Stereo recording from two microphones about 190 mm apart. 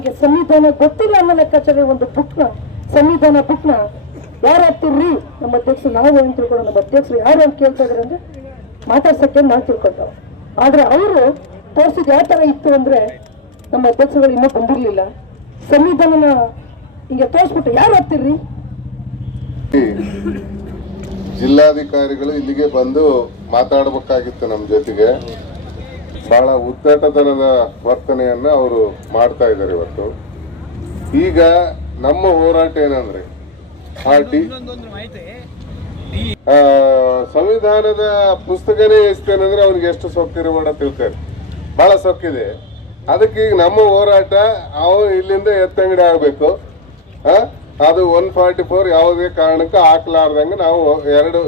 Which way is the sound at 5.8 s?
55° left (ahead or behind).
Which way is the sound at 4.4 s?
60° left (ahead or behind).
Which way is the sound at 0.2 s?
60° left (ahead or behind).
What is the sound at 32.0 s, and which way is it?
A woman's voice, 55° left (ahead or behind).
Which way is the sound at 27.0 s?
55° left (ahead or behind).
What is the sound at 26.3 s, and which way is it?
A woman's voice, 60° left (ahead or behind).